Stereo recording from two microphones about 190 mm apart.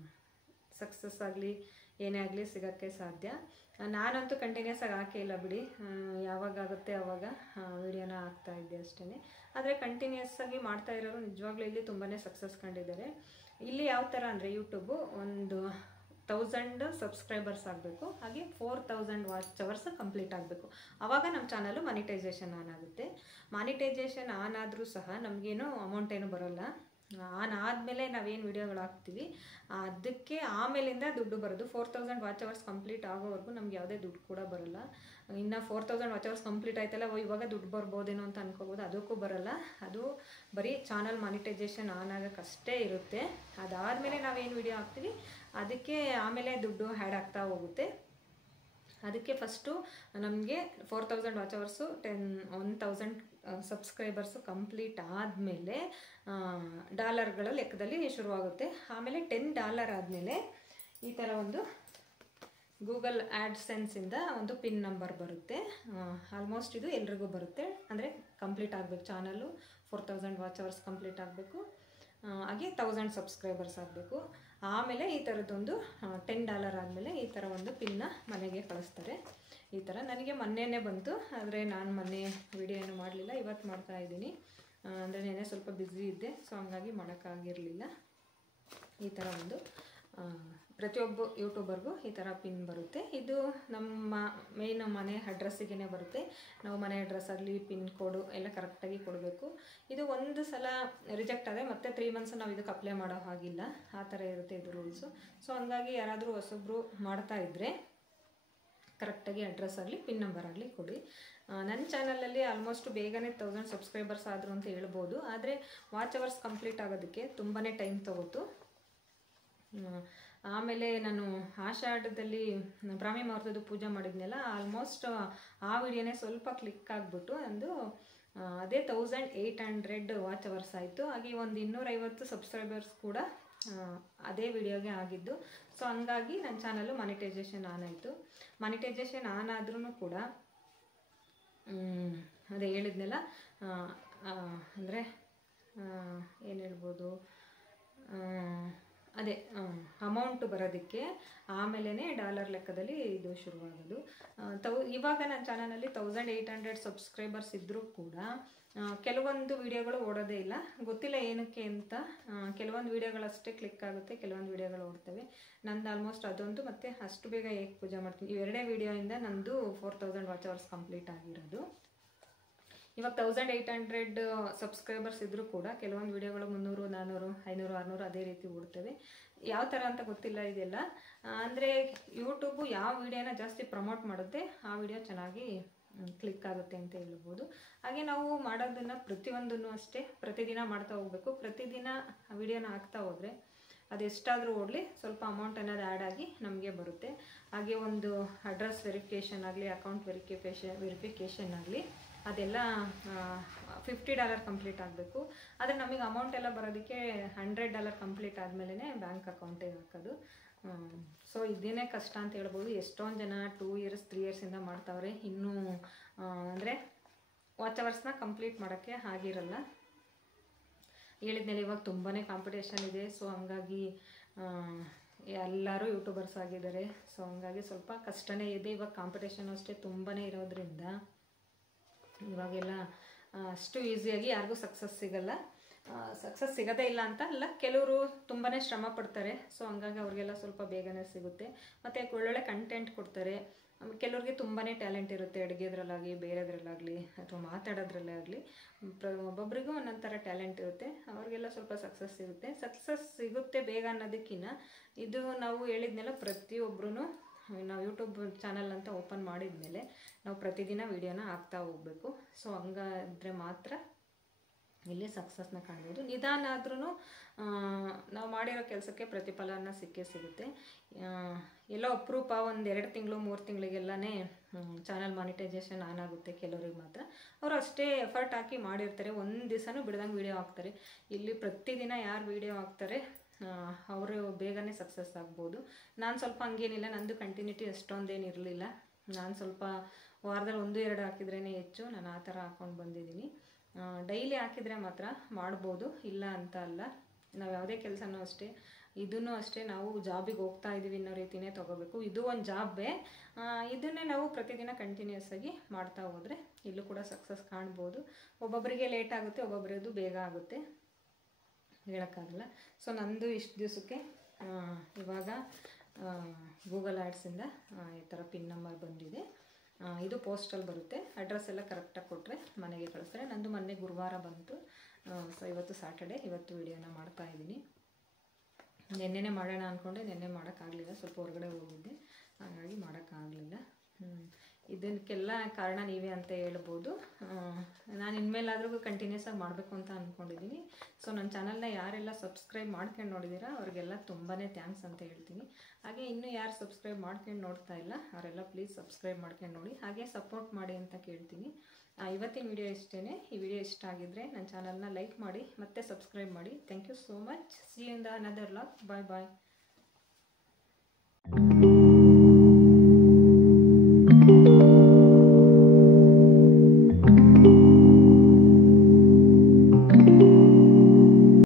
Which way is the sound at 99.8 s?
Centre (ahead or behind).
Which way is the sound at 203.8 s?
5° left (ahead or behind).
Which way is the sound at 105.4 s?
Centre (ahead or behind).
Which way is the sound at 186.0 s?
5° left (ahead or behind).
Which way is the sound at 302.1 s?
5° left (ahead or behind).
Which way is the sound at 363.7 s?
10° right (ahead or behind).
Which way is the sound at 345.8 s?
5° left (ahead or behind).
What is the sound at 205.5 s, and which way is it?
A woman's voice, 5° left (ahead or behind).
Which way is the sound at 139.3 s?
5° left (ahead or behind).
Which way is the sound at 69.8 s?
Centre (ahead or behind).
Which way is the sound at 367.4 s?
10° left (ahead or behind).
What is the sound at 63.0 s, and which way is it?
Speech, 5° left (ahead or behind).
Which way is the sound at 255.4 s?
5° left (ahead or behind).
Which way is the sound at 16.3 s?
5° left (ahead or behind).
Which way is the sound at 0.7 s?
5° left (ahead or behind).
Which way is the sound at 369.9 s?
10° right (ahead or behind).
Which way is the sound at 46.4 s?
5° left (ahead or behind).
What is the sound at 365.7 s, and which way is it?
Music, 10° right (ahead or behind).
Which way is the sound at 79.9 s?
Centre (ahead or behind).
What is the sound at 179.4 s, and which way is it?
A woman's voice, 5° left (ahead or behind).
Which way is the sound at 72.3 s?
Centre (ahead or behind).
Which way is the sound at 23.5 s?
Centre (ahead or behind).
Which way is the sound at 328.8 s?
5° left (ahead or behind).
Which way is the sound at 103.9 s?
Centre (ahead or behind).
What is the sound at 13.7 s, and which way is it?
Speech, 5° left (ahead or behind).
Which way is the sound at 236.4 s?
10° right (ahead or behind).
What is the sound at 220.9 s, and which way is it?
A woman's voice, 10° left (ahead or behind).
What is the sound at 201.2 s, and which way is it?
A woman's voice, 5° left (ahead or behind).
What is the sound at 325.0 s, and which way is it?
Speech, 5° left (ahead or behind).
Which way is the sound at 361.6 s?
10° left (ahead or behind).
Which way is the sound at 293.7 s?
5° left (ahead or behind).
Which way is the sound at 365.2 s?
10° left (ahead or behind).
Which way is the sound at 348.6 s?
5° left (ahead or behind).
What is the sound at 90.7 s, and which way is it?
A woman's voice, 5° left (ahead or behind).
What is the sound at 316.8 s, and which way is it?
A woman's voice, 5° left (ahead or behind).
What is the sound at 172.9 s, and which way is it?
A woman's voice, 5° left (ahead or behind).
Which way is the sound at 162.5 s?
5° left (ahead or behind).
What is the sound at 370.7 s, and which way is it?
Music, 10° right (ahead or behind).